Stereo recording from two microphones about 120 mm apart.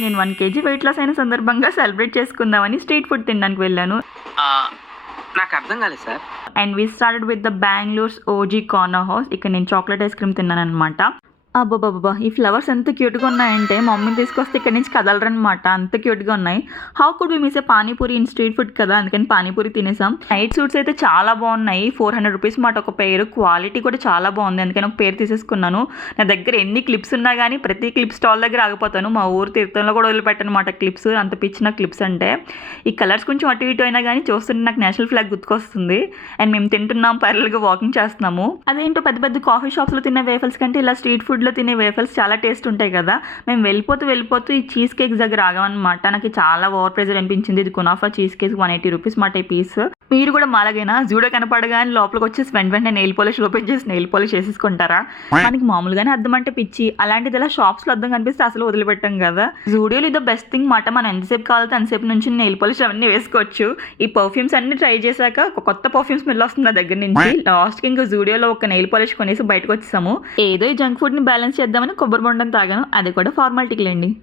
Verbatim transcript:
నేను one KG weight loss అయిన సందర్భంగా సెలబ్రేట్ చేసుకుందామని స్ట్రీట్ ఫుడ్ తినడానికి వెళ్ళాను. నాకు అర్థం కాలేదు sir. And we started with the బెంగళూరుస్ OG corner house. ఇక్కడ నేను చాక్లెట్ ఐస్ క్రీమ్ తిన్నాను అనమాట. అబ్బాబాబా, ఈ ఫ్లవర్స్ ఎంత క్యూట్గా ఉన్నాయంటే మా మమ్మీని తీసుకొస్తే ఇక్కడ నుంచి కదలరనమాట, అంత క్యూట్గా ఉన్నాయి. How could we miss A panipuri in street food కదా, అందుకని పానీపూరి తినేసాం. నైట్ సూట్స్ అయితే చాలా బాగున్నాయి, ఫోర్ హండ్రెడ్ రూపీస్ మాట ఒక పేరు. క్వాలిటీ కూడా చాలా బాగుంది, అందుకని ఒక పేరు తీసేసుకున్నాను. నా దగ్గర ఎన్ని క్లిప్స్ ఉన్నా కానీ ప్రతి క్లిప్ స్టాల్ దగ్గర ఆగిపోతాను. మా ఊరు తీర్థంలో కూడా వదిలిపెట్టనమాట క్లిప్స్, అంత పిచ్చిన క్లిప్స్ అంటే. ఈ కలర్స్ కొంచెం అటు ఇటు అయినా కానీ చూస్తుంటే నాకు నేషనల్ ఫ్లాగ్ గుర్తుకొస్తుంది. అండ్ మేము తింటున్నాం, ప్యారల్గా వాకింగ్ చేస్తున్నాము. అదేంటో పెద్ద పెద్ద కాఫీ షాప్స్లో తినే వేఫల్స్ కంటే ఇలా స్ట్రీట్ ఫుడ్ లో తినే వేఫల్స్ చాలా టేస్ట్ ఉంటాయి కదా. మేము వెళ్ళిపోతూ వెళ్ళిపోతూ ఈ చీజ్ కేక్స్ దగ్గర ఆగామన్నమాట. నాకు చాలా ఓవర్ ప్రైజర్ అనిపించింది. ఇది kunafa cheese cake one eighty rupees మాట ఈ పీస్. మీరు కూడా మాలాగైనా జూడో కనపడగానే లోపలికి వచ్చేసి వెంట వెంటనే నెయిల్ పాలిష్ ఓపెన్ చేసి నెయిల్ పాలిష్ వేసేసుకుంటారా? మనకి మామూలుగానే అద్దం అంటే పిచ్చి, అలాంటిది ఇలా షాప్స్ లో అద్దం కనిపిస్తే అసలు వదిలిపెట్టాం కదా. జూడియోలో ఇది బెస్ట్ థింగ్ మాట. మనం ఎంతసేపు కావాలంటే అంతసేపు నుంచి నెయిల్ పాలిష్ అవన్నీ వేసుకోవచ్చు. ఈ పర్ఫ్యూమ్స్ అన్ని ట్రై చేశాక ఒక కొత్త పర్ఫ్యూమ్ స్మెల్ వస్తుంది నా దగ్గర నుంచి. లాస్ట్ కి ఇంకా జూడియోలో ఒక నెయిల్ పాలిష్ కొనేసి బయటకు వచ్చేసాము. ఏదో ఈ జంక్ ఫుడ్ ని బ్యాలెన్స్ చేద్దామని కొబ్బరి బొండం తాగాను, అది కూడా ఫార్మాలిటీకి లేండి.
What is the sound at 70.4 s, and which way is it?
A woman's voice, 40° left (ahead or behind).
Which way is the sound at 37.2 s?
25° left (ahead or behind).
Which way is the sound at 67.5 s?
25° left (ahead or behind).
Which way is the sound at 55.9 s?
25° left (ahead or behind).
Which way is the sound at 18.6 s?
25° left (ahead or behind).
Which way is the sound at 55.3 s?
Centre (ahead or behind).